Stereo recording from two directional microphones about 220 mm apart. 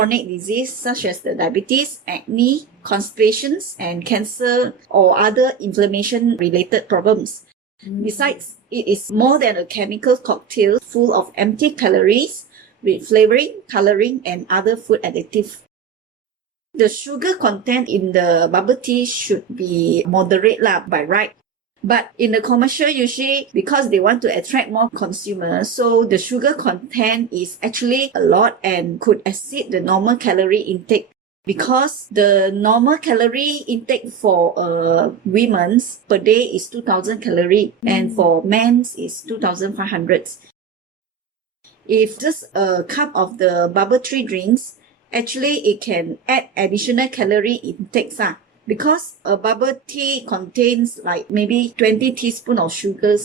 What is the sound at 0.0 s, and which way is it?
A woman's voice, 40° right (ahead or behind).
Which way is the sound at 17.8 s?
40° right (ahead or behind).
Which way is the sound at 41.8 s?
40° right (ahead or behind).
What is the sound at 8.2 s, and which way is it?
A woman's voice, 40° right (ahead or behind).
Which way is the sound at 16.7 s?
40° right (ahead or behind).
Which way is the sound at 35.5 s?
40° right (ahead or behind).